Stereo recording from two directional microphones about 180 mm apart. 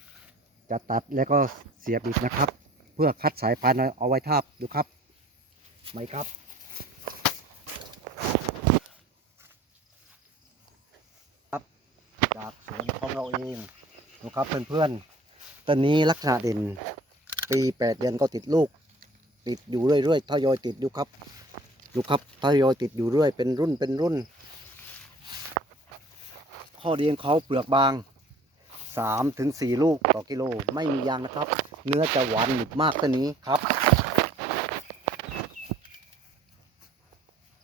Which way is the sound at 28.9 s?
15° right (ahead or behind).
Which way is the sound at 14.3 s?
25° right (ahead or behind).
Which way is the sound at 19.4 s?
20° right (ahead or behind).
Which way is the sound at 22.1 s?
25° right (ahead or behind).